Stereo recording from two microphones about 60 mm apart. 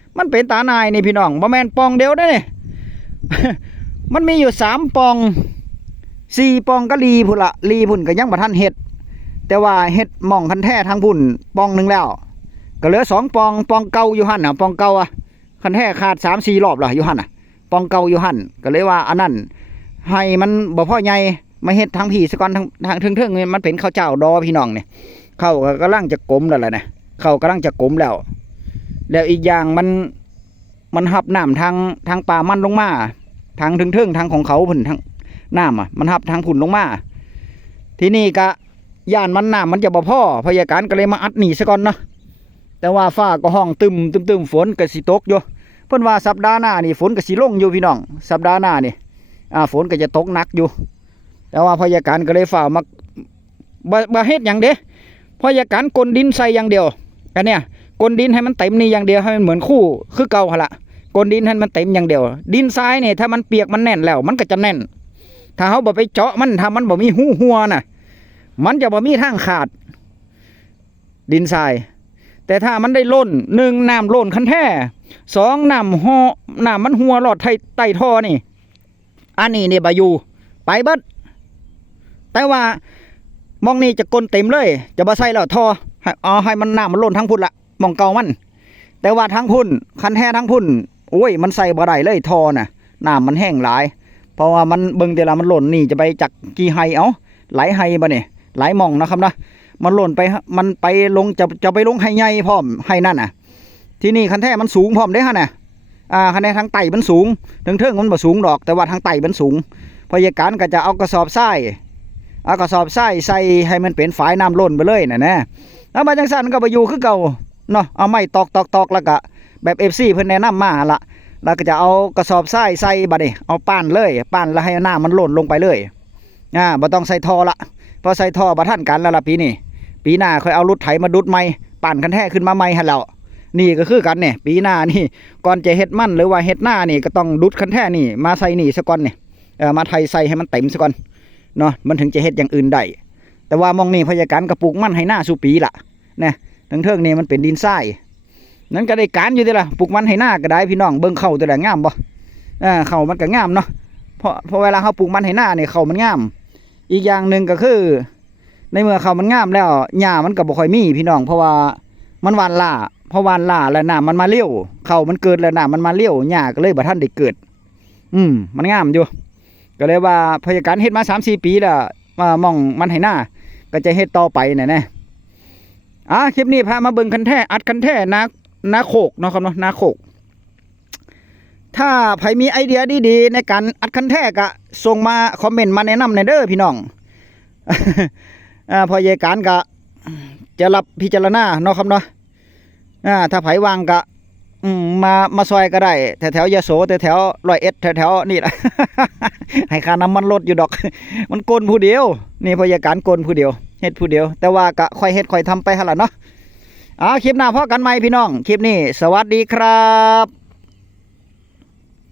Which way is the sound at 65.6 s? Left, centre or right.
Right.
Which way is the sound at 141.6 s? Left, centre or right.
Right.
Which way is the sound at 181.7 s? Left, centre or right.
Right.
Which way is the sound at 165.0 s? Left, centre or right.
Right.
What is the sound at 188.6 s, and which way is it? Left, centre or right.
Speech, right.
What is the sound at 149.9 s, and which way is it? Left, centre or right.
Speech, right.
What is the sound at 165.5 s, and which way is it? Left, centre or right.
Speech, right.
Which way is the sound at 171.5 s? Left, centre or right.
Right.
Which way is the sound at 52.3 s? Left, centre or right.
Right.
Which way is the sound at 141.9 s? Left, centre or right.
Right.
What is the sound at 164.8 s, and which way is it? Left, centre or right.
Speech, right.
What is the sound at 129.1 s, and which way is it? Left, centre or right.
Speech, centre.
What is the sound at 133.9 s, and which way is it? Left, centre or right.
Speech, centre.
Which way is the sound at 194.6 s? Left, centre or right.
Right.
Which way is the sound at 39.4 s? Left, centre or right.
Centre.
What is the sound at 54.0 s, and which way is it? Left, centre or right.
Speech, centre.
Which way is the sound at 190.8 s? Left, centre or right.
Right.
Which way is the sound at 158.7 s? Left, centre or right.
Right.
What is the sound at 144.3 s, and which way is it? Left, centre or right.
Speech, right.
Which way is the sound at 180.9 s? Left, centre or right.
Right.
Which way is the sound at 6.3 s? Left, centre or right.
Right.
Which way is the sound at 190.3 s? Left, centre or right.
Centre.